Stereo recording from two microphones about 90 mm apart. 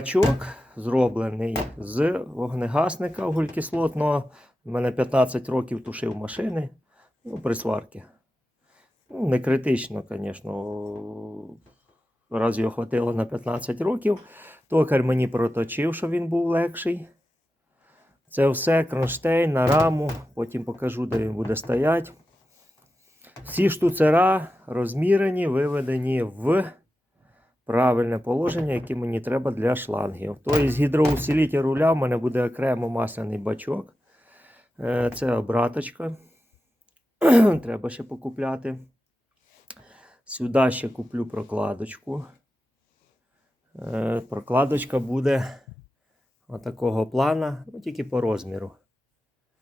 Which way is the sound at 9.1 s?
15° right (ahead or behind).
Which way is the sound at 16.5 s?
20° right (ahead or behind).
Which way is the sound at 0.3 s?
10° right (ahead or behind).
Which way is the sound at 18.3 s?
20° right (ahead or behind).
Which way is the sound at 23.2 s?
20° right (ahead or behind).